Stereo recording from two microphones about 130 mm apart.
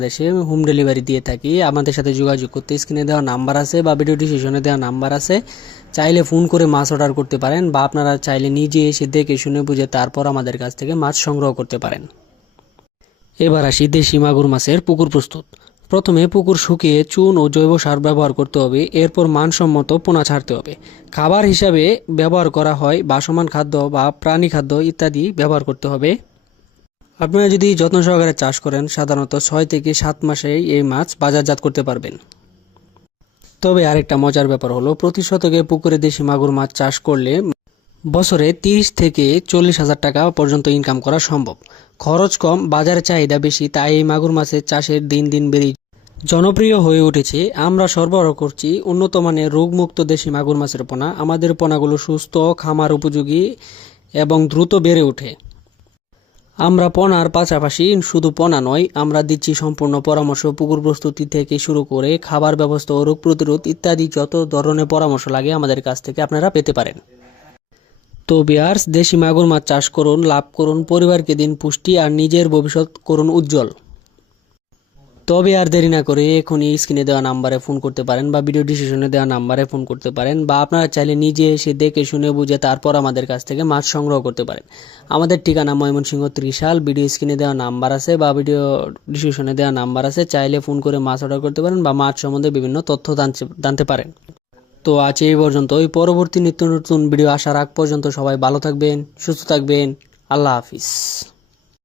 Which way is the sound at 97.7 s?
25° left (ahead or behind).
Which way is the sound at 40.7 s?
45° left (ahead or behind).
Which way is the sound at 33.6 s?
60° left (ahead or behind).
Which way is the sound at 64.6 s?
45° left (ahead or behind).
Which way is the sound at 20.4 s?
55° left (ahead or behind).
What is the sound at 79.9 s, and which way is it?
Speech, 60° left (ahead or behind).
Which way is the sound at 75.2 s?
55° left (ahead or behind).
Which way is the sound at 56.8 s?
50° left (ahead or behind).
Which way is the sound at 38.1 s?
65° left (ahead or behind).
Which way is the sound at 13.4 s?
75° left (ahead or behind).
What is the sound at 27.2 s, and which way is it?
A man's voice, 50° left (ahead or behind).